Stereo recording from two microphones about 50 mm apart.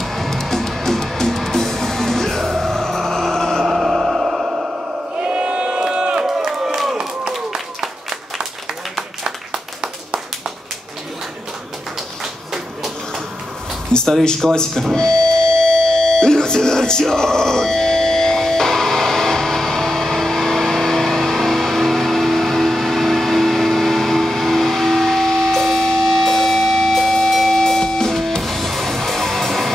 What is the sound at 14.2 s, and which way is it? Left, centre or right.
Speech, centre.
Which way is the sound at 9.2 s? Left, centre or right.
Centre.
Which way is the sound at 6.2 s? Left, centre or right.
Centre.